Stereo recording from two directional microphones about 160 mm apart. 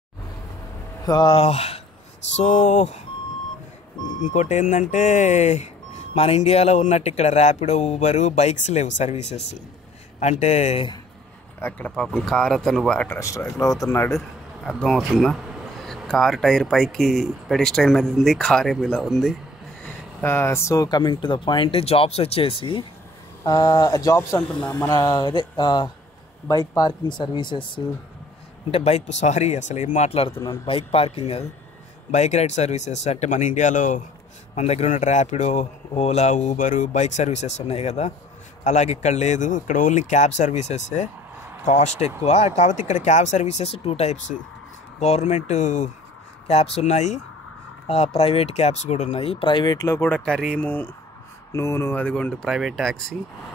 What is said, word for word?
So ఇంకోటి ఏంటంటే మన ఇండియాలో ఉన్నట్టు ఇక్కడ ర్యాపిడో ఊబరు బైక్స్ లేవు సర్వీసెస్. అంటే అక్కడ పాపం కార్ అతను వాటర్ స్ట్రగుల్ అవుతున్నాడు, అర్థమవుతుందా? కార్ టైర్ పైకి పెడిస్ట్రైన్ మీద ఉంది, కార్ ఏమి ఇలా ఉంది. So coming to the point, jobs వచ్చేసి జాబ్స్ అంటున్నా మన అదే బైక్ పార్కింగ్ సర్వీసెస్ అంటే బైక్ సారీ అసలు ఏం మాట్లాడుతున్నాను బైక్ పార్కింగ్ కాదు, బైక్ రైడ్ సర్వీసెస్. అంటే మన ఇండియాలో మన దగ్గర ఉన్న Rapido, Ola, Uber bike services ఉన్నాయి కదా, అలాగే ఇక్కడ లేదు. ఇక్కడ ఓన్లీ క్యాబ్ సర్వీసెసే, కాస్ట్ ఎక్కువ. కాబట్టి ఇక్కడ cab services two types, government cabs ఉన్నాయి, ప్రైవేట్ క్యాబ్స్ కూడా ఉన్నాయి. ప్రైవేట్లో కూడా కరీము, నూను, అదిగోండి ప్రైవేట్ ట్యాక్సీ.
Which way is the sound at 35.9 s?
45° left (ahead or behind).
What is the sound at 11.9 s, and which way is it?
Speech, 5° left (ahead or behind).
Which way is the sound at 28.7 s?
45° left (ahead or behind).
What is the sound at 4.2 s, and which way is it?
Speech, 50° left (ahead or behind).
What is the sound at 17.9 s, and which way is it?
Speech, centre (ahead or behind).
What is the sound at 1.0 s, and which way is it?
Speech, 30° left (ahead or behind).